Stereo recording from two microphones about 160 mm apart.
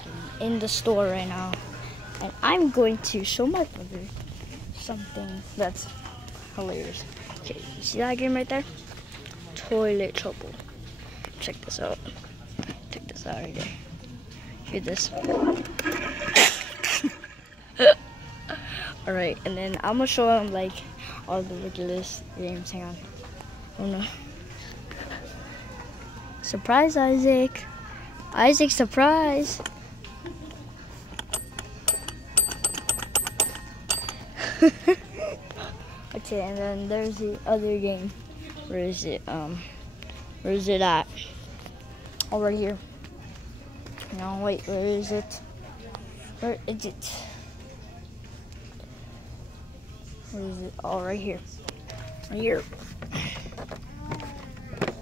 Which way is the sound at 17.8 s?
10° left (ahead or behind).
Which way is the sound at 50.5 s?
15° left (ahead or behind).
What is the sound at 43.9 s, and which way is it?
Speech, 10° left (ahead or behind).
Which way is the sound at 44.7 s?
30° left (ahead or behind).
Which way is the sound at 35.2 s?
10° right (ahead or behind).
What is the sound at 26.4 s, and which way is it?
Speech, 10° left (ahead or behind).